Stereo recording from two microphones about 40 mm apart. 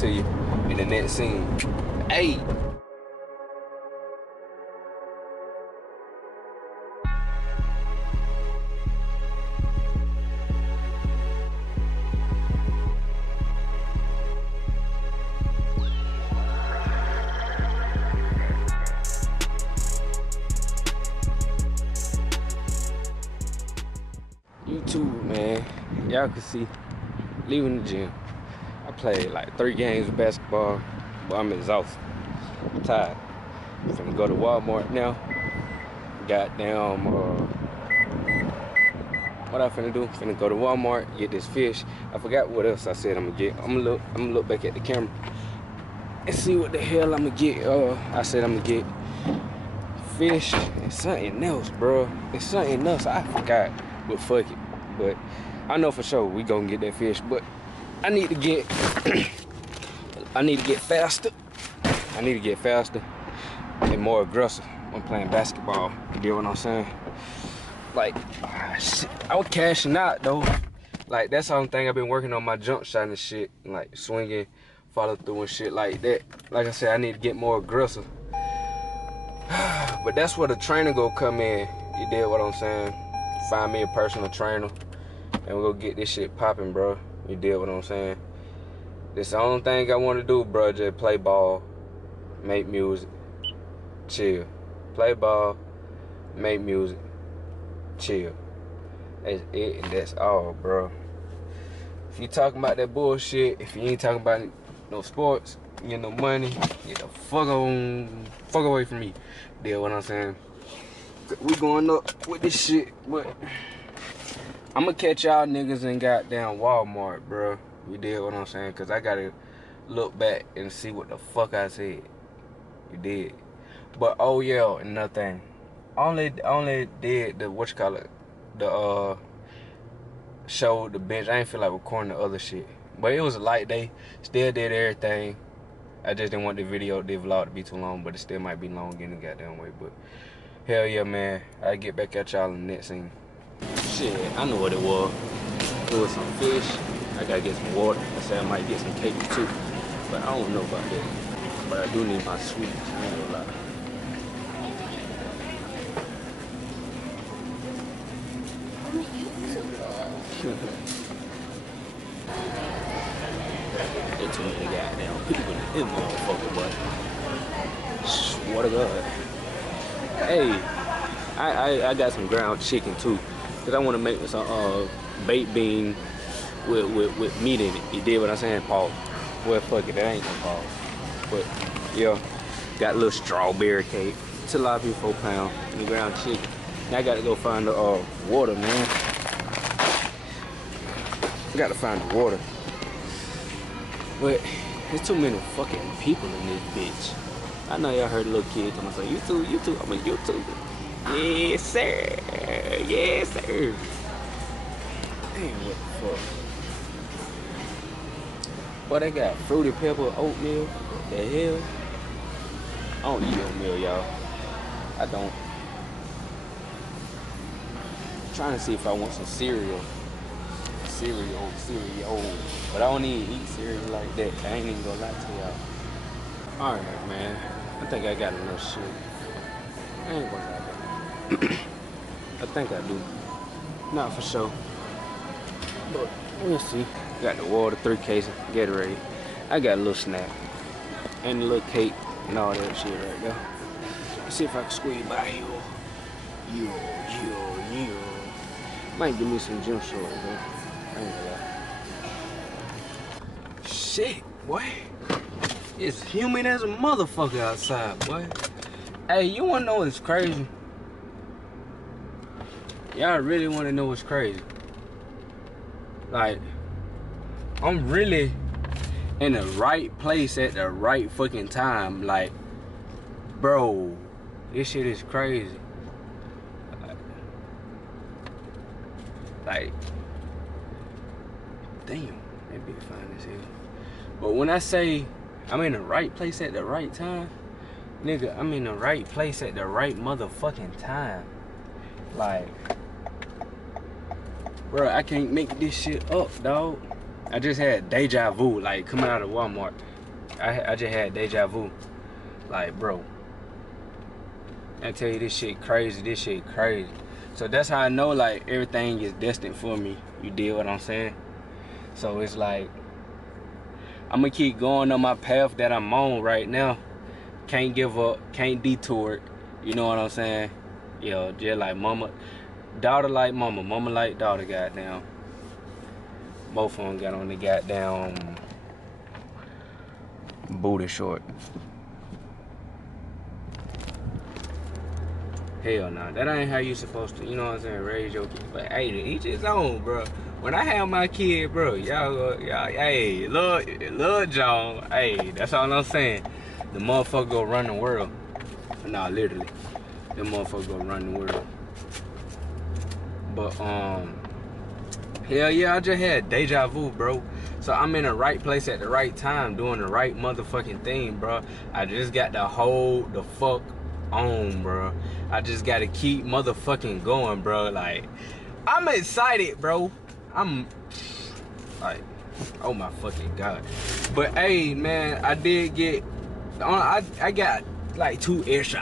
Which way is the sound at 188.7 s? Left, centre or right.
Left.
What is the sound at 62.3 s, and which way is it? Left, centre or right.
Speech, centre.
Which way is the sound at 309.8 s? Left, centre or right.
Centre.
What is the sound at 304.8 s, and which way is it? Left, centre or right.
Speech, centre.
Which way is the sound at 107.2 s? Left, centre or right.
Centre.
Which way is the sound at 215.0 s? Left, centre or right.
Centre.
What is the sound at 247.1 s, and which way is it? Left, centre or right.
Speech, centre.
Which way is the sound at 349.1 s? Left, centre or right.
Centre.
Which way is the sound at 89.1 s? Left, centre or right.
Centre.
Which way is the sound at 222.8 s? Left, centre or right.
Centre.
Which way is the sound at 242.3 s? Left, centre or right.
Centre.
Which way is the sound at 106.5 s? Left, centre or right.
Centre.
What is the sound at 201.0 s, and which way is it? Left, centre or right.
Speech, centre.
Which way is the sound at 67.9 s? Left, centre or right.
Left.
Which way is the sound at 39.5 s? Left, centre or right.
Centre.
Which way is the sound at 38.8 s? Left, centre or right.
Centre.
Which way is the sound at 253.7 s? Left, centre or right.
Centre.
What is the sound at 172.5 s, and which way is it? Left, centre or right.
Speech, centre.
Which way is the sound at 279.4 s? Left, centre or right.
Centre.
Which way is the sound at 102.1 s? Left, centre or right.
Centre.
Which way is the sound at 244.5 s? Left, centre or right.
Centre.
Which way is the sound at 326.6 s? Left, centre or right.
Centre.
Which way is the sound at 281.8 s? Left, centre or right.
Centre.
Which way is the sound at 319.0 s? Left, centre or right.
Centre.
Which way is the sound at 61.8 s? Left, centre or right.
Centre.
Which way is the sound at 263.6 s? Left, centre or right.
Centre.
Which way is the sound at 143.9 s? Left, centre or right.
Centre.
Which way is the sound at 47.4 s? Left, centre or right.
Centre.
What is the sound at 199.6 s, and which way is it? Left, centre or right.
Speech, centre.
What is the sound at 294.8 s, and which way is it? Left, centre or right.
Speech, centre.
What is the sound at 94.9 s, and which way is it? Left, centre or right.
Speech, centre.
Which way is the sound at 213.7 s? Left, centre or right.
Centre.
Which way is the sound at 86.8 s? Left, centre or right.
Centre.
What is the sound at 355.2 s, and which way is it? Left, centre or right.
Speech, centre.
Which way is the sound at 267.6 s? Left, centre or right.
Left.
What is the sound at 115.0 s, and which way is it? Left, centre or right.
Speech, centre.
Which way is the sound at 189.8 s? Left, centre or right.
Left.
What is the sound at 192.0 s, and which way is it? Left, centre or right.
Speech, left.